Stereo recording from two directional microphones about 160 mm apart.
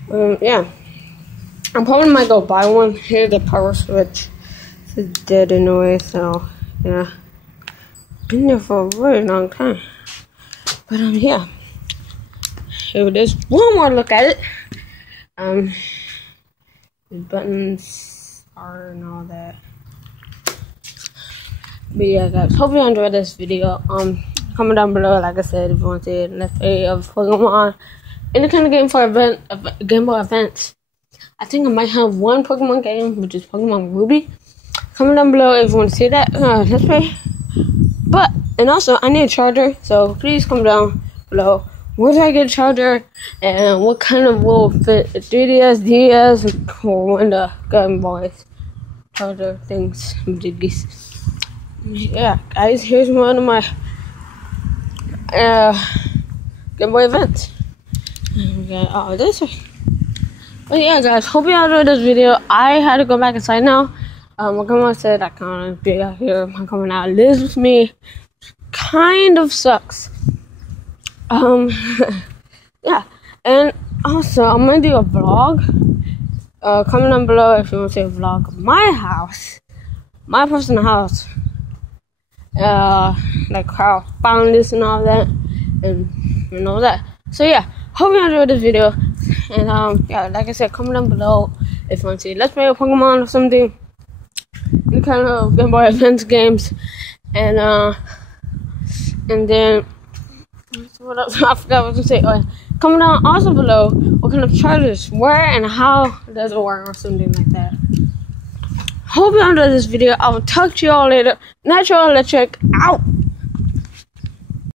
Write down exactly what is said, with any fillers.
Um, yeah. I probably might go buy one. Here's the power switch. It's dead anyway, so yeah. Been there for a very long time. But um yeah. Here it is. One more look at it. Um the buttons are and all that. But yeah guys, hope you enjoyed this video. Um comment down below, like I said, if you want to see let's say of Pokemon. Any kind of game for event Game Boy Advance. I think I might have one Pokemon game, which is Pokemon Ruby. Comment down below if you want to see that. Uh, let's play. But, and also, I need a charger, so please comment down below. Where do I get a charger? And what kind of will fit a three D S, D S, or one of the Game Boys charger things. Yeah, guys, here's one of my uh, Game Boy Advance. Okay, oh, this way. But yeah, guys, hope you enjoyed this video. I had to go back inside now. Um, like I said, I can't be out here. I'm coming out. Lives with me kind of sucks. Um, yeah, and also I'm gonna do a vlog. Uh, comment down below if you want to see a vlog of my house, my personal house. Uh, like how I found this and all that, and you know that. So yeah. Hope you enjoyed this video, and um, yeah, like I said, comment down below if you want to see let's play a Pokemon or something, any kind of Game Boy Advance games, and uh, and then what else? I forgot what to say. Oh, comment down also below what kind of chargers, where and how does it work or something like that. Hope you enjoyed this video. I will talk to you all later. Natural Electric out.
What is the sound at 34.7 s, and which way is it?
Speech, 15° left (ahead or behind).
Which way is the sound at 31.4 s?
25° left (ahead or behind).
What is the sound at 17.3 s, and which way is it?
Speech, 20° left (ahead or behind).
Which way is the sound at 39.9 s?
15° left (ahead or behind).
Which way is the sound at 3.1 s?
45° left (ahead or behind).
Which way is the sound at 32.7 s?
45° left (ahead or behind).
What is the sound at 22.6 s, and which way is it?
Speech, 20° left (ahead or behind).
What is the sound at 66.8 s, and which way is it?
A woman's voice, 5° left (ahead or behind).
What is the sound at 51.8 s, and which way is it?
Speech, 20° left (ahead or behind).